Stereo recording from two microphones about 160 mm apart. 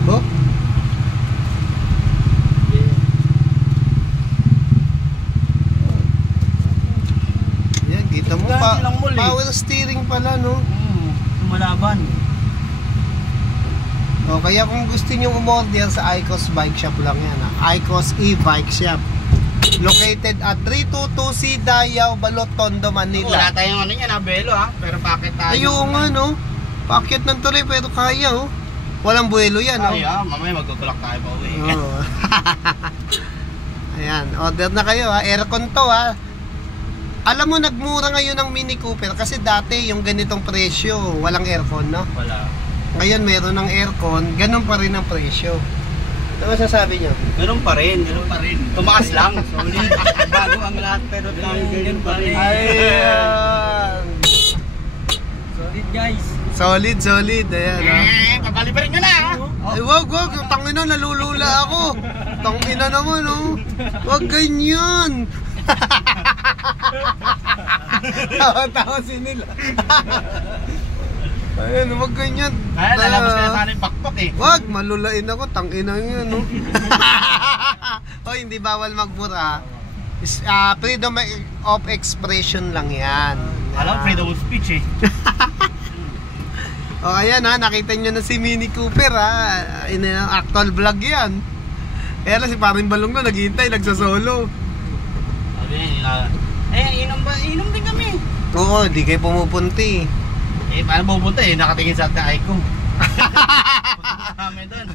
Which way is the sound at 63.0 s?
10° right (ahead or behind).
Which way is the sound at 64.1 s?
15° right (ahead or behind).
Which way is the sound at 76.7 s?
5° left (ahead or behind).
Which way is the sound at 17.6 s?
20° left (ahead or behind).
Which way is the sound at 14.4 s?
25° left (ahead or behind).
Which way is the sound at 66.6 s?
20° left (ahead or behind).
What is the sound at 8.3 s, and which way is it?
Vehicle, 25° left (ahead or behind).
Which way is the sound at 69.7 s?
35° left (ahead or behind).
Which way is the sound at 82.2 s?
15° left (ahead or behind).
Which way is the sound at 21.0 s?
15° left (ahead or behind).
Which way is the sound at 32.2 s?
5° right (ahead or behind).